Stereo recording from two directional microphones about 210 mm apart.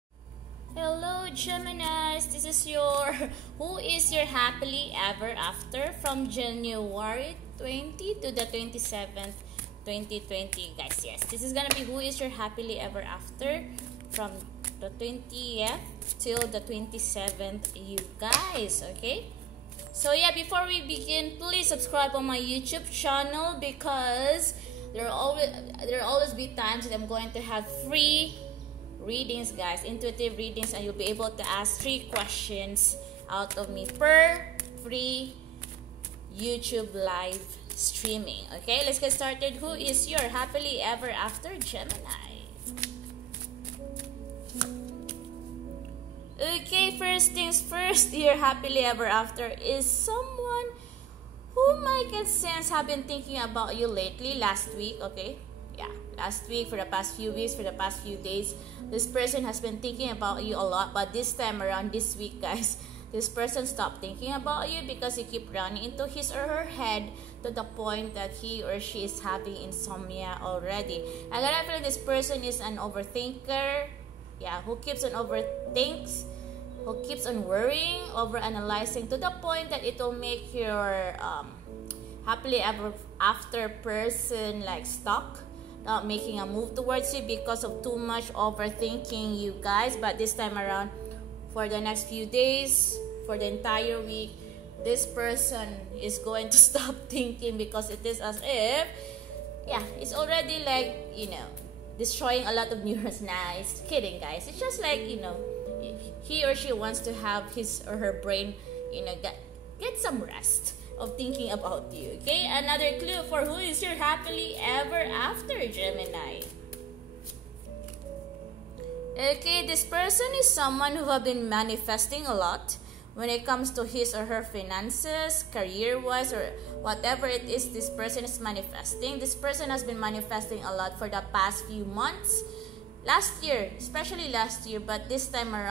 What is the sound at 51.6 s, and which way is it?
A woman's voice, 5° left (ahead or behind).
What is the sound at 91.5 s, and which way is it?
A woman's voice, 5° left (ahead or behind).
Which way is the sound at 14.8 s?
Centre (ahead or behind).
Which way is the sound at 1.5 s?
Centre (ahead or behind).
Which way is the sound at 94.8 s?
Centre (ahead or behind).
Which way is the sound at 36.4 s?
Centre (ahead or behind).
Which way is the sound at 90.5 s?
5° left (ahead or behind).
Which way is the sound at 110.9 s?
5° left (ahead or behind).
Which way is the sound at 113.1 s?
10° left (ahead or behind).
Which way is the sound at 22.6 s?
5° left (ahead or behind).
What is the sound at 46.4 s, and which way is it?
A woman's voice, 5° left (ahead or behind).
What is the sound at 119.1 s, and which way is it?
A woman's voice, centre (ahead or behind).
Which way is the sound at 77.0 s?
5° left (ahead or behind).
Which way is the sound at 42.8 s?
40° right (ahead or behind).